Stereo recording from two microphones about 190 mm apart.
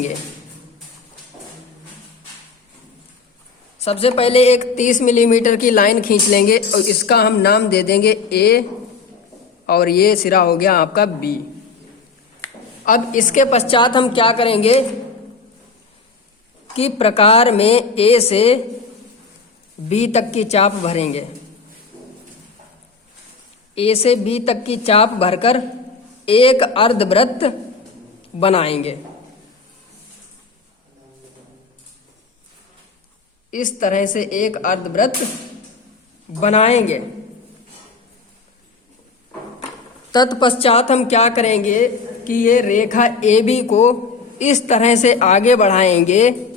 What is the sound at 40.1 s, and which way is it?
A woman's voice, 20° left (ahead or behind).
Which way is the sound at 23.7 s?
30° left (ahead or behind).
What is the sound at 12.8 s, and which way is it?
A woman's voice, 45° left (ahead or behind).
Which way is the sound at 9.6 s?
55° left (ahead or behind).